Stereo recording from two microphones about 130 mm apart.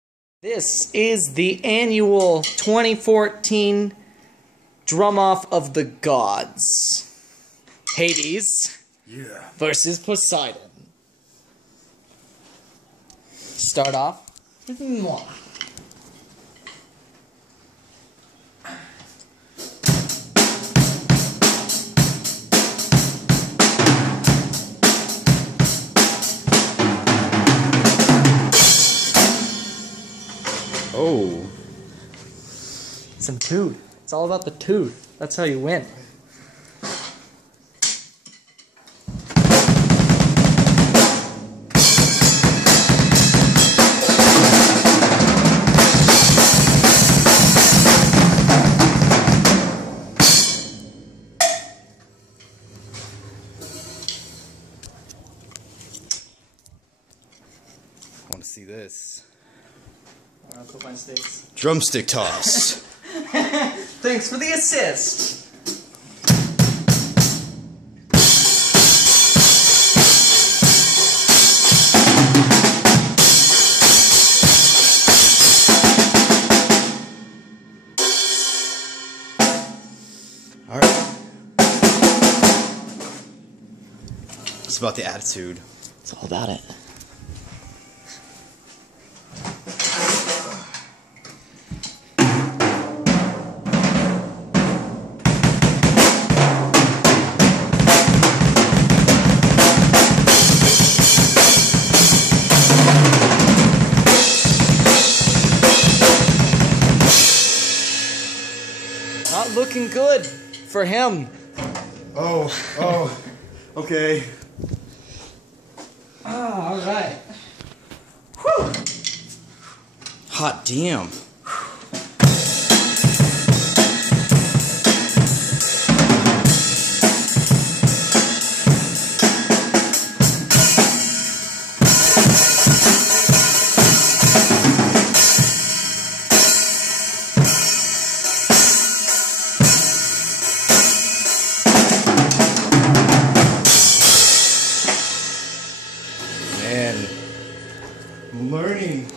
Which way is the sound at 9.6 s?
Centre (ahead or behind).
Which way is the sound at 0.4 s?
5° left (ahead or behind).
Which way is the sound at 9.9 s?
60° right (ahead or behind).